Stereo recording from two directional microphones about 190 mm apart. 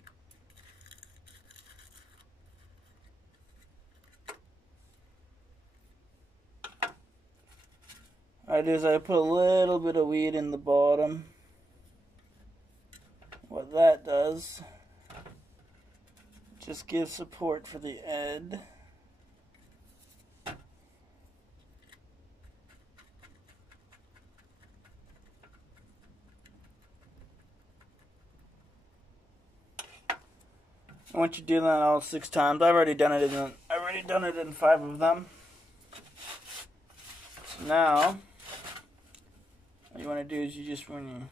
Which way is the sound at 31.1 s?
10° right (ahead or behind).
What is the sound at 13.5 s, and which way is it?
Speech, 15° right (ahead or behind).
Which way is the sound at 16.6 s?
15° right (ahead or behind).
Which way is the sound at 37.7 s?
5° right (ahead or behind).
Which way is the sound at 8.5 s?
15° right (ahead or behind).